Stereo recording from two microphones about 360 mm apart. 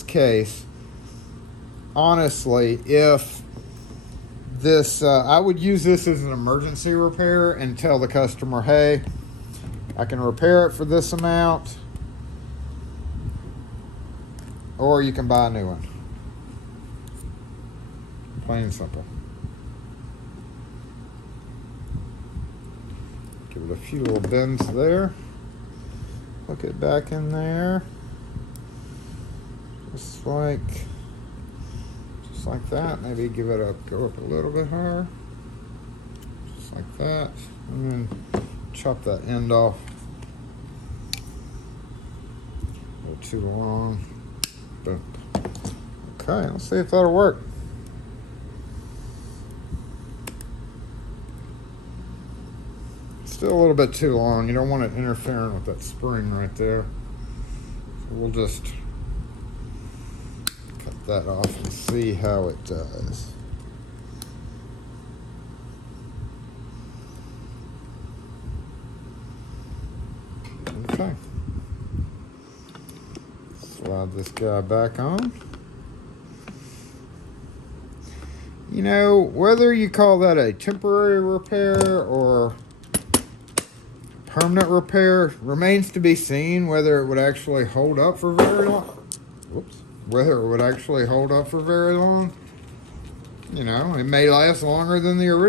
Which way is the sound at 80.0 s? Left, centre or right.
Left.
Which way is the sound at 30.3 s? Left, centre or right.
Centre.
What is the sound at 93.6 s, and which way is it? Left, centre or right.
Speech, left.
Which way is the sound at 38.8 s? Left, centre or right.
Left.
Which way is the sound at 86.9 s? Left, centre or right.
Centre.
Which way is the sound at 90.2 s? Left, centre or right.
Left.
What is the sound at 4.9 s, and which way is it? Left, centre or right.
Speech, centre.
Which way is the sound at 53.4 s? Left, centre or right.
Left.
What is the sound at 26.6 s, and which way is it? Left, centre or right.
Speech, centre.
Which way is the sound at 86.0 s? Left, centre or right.
Centre.